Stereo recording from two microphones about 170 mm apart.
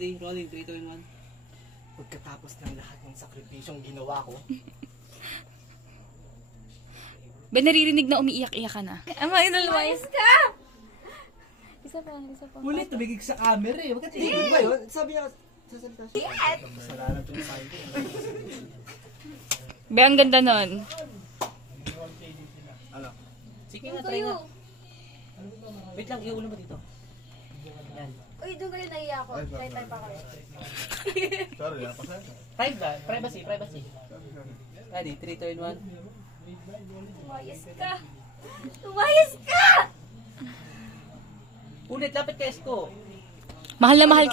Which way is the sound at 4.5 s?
50° right (ahead or behind).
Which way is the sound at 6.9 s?
45° right (ahead or behind).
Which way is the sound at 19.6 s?
45° right (ahead or behind).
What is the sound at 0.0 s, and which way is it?
Speech, 55° right (ahead or behind).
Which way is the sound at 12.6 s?
60° right (ahead or behind).